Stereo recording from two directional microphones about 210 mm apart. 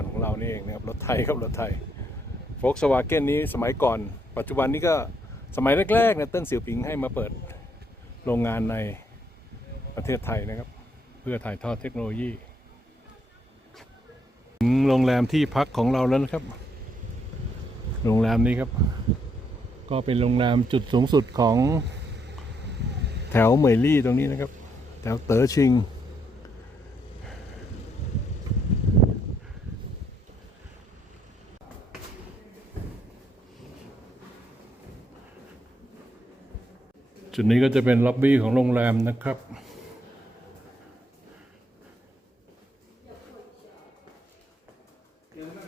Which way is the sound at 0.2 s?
10° left (ahead or behind).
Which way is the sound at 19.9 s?
25° right (ahead or behind).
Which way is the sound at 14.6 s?
Centre (ahead or behind).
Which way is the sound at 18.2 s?
Centre (ahead or behind).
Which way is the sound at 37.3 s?
Centre (ahead or behind).